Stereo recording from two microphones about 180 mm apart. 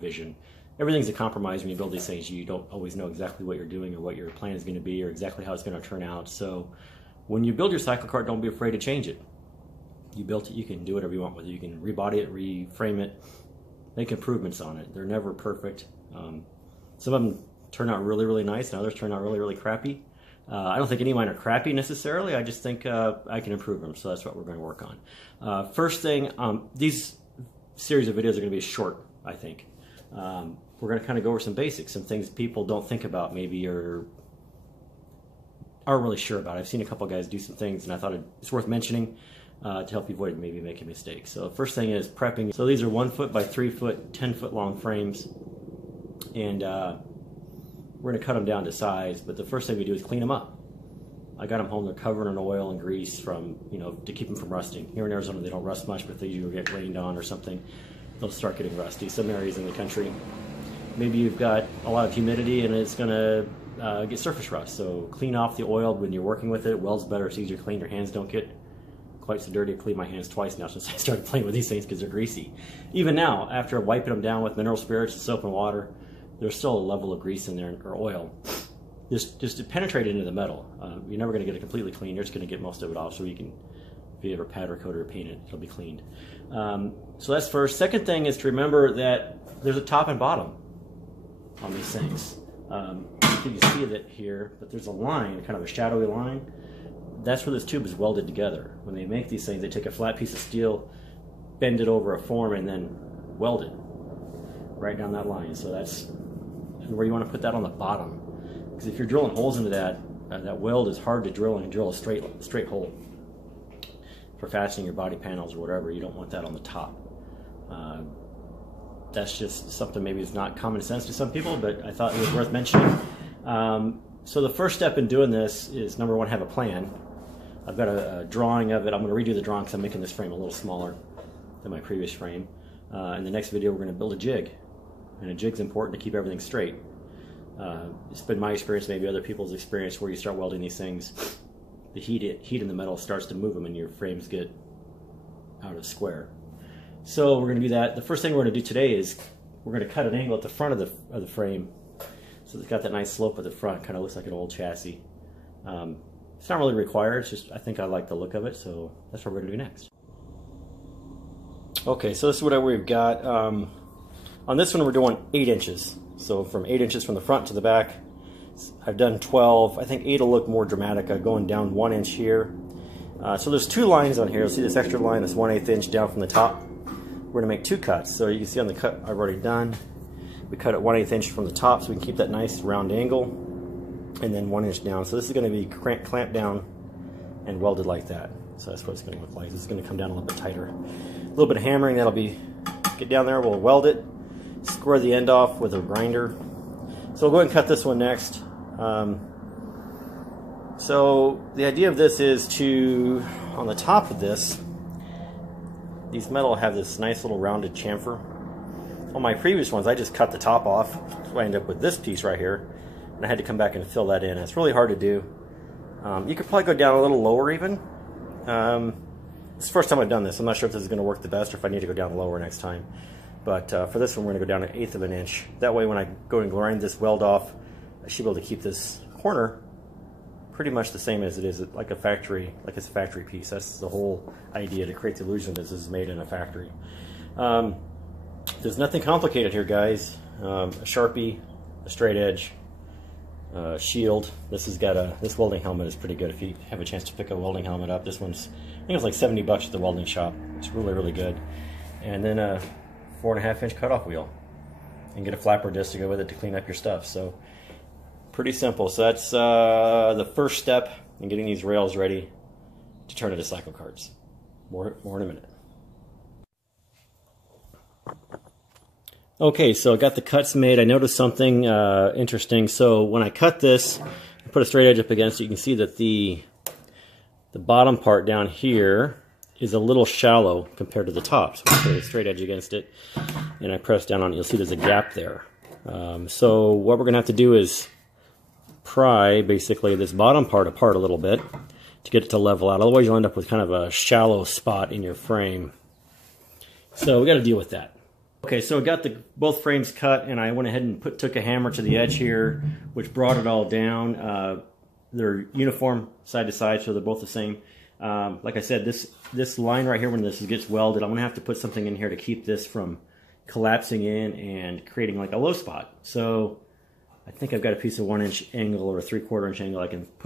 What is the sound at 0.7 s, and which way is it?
Speech, 5° left (ahead or behind).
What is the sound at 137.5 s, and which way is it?
Speech, 5° left (ahead or behind).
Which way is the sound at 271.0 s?
Centre (ahead or behind).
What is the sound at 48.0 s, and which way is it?
Speech, centre (ahead or behind).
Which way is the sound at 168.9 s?
10° right (ahead or behind).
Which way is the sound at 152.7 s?
5° left (ahead or behind).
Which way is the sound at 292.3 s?
Centre (ahead or behind).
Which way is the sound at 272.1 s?
30° left (ahead or behind).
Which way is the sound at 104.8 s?
5° left (ahead or behind).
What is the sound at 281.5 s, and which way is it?
Speech, centre (ahead or behind).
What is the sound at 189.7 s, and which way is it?
Speech, 15° right (ahead or behind).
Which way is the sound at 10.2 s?
5° left (ahead or behind).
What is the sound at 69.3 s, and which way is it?
Speech, 5° left (ahead or behind).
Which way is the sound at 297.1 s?
35° left (ahead or behind).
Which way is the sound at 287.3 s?
35° left (ahead or behind).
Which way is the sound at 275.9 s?
35° left (ahead or behind).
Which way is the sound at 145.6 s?
5° left (ahead or behind).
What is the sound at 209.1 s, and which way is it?
Speech, 10° right (ahead or behind).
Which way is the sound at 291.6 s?
35° left (ahead or behind).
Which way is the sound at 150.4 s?
5° left (ahead or behind).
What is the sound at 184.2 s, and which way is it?
Speech, 10° right (ahead or behind).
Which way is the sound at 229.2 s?
5° right (ahead or behind).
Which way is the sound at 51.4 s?
5° left (ahead or behind).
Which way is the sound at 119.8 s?
5° left (ahead or behind).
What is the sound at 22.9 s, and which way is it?
Speech, 5° left (ahead or behind).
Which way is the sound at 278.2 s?
30° left (ahead or behind).